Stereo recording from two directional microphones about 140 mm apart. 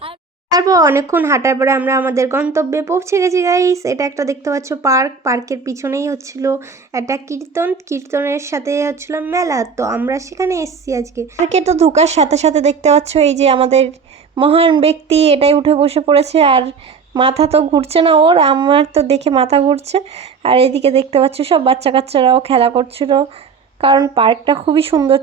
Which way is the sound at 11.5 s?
50° right (ahead or behind).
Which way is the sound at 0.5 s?
25° right (ahead or behind).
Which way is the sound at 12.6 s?
50° right (ahead or behind).